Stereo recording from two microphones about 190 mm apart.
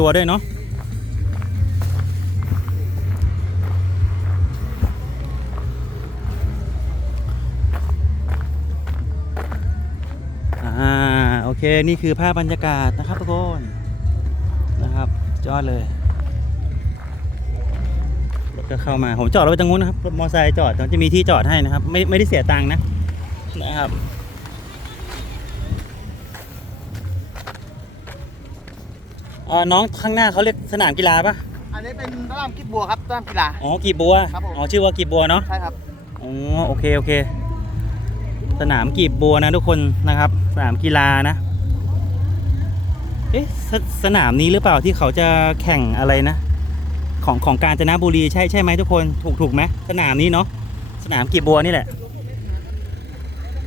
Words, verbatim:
ตัวด้วยเนาะอ่าโอเคนี่คือภาพบรรยากาศนะครับทุกคนนะครับจอดเลยรถก็เข้ามาผมจอดรถไปตรงนู้นนะครับรถมอเตอร์ไซค์จอดจะมีที่จอดให้นะครับไม่ไม่ได้เสียตังค์นะนะครับอ๋อน้องข้างหน้าเขาเรียกสนามกีฬาปะอันนี้เป็นสนามกีบบัวครับสนามกีฬาอ๋อกีบบัวอ๋อชื่อว่ากีบบัวเนาะใช่ครับอ๋อโอเคโอเคสนามกีบบัวนะทุกคนนะครับสนามกีฬานะเอ๊ะ ส, สนามนี้หรือเปล่าที่เขาจะแข่งอะไรนะของของกาญจนบุรีใช่ใช่ไหมทุกคนถูกถูกไหมสนามนี้เนาะสนามกีบบัวนี่แหละ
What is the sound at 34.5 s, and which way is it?
Speech, 30° left (ahead or behind).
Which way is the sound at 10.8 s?
25° left (ahead or behind).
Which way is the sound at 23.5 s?
30° left (ahead or behind).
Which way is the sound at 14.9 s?
30° left (ahead or behind).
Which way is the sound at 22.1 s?
50° left (ahead or behind).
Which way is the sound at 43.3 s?
30° left (ahead or behind).